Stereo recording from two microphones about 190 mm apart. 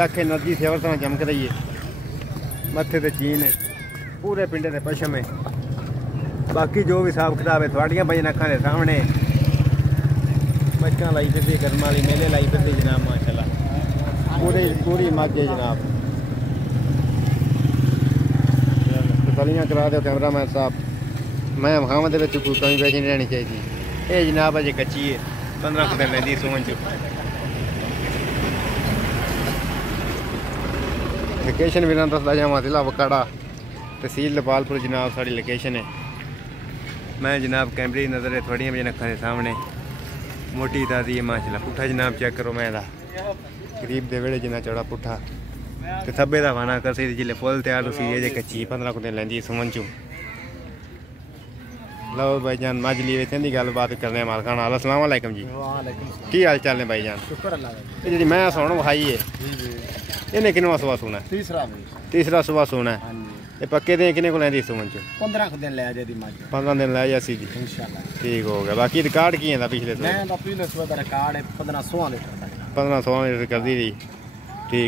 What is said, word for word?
आखे नदी सेवर तरह चमक रही है, मत्थे ते चीन है, पूरे पिंडे दे पशम है। बाकी जो भी हिसाब किताब है थोड़ियां भजन अखां दे सामने। मच्छां लाई फिरदी गर्म वाली, मेले लाई फिरदी जनाब माशाल्लाह, पूरी पूरी मझ है जनाब। तसलियां करा दो कैमरा मैन साहब, मैं वहां दे विच कोई कमी पेशी नहीं रहनी चाहिए। ये जनाब अजे कच्ची है, पंद्रह दिन लैंदी सून च। लोकेशन भी ना दसदा जावां, जिला वकाड़ा तहसील लपालपुर जनाब साड़ी लोकेशन है। मैं जनाब कैमरे की नज़र है थोड़ियां भी अखां दे सामने, मोटी ताज़ी है माशाल्लाह। पुट्ठा जनाब चेक करो, मैं दा गरीब दे वेड़े जिन्ना चौड़ा पुट्ठा ते थब्बे दा वाना कर सी जिले फुल तैयार उसी ये जे कच्ची पंद्रह दिन लैंदी सुमन चू। लो भाईजान मज ली वेचने की गलबात करने मालकान नाल। अस्सलाम वालेकुम जी, की हाल चाल ने भाईजान? शुक्र अल्लाह। ये जी मैं सुन विखाई है, इन्हें किनवा सुबह सुना? तीसरा तीसरा सुबह सुना है। ये पक्के दिन किने को लैंदी सुमन चो? पंद्रह दिन लै जादी मज, पंद्रह दिन लै जासी जी इंशाल्लाह। ठीक हो गया। बाकी रिकॉर्ड की है पिछले मैं पिछले सुबह का रिकॉर्ड है पंद्रह सोलह लीटर, पंद्रह सोलह लीटर कर दी थी। ठीक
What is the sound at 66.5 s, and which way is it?
Speech, 5° left (ahead or behind).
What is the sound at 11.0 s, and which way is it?
Speech, 20° left (ahead or behind).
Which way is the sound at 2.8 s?
5° left (ahead or behind).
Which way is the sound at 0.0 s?
5° left (ahead or behind).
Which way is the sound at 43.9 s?
10° left (ahead or behind).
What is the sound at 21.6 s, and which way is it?
Speech, 5° left (ahead or behind).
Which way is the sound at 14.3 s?
20° left (ahead or behind).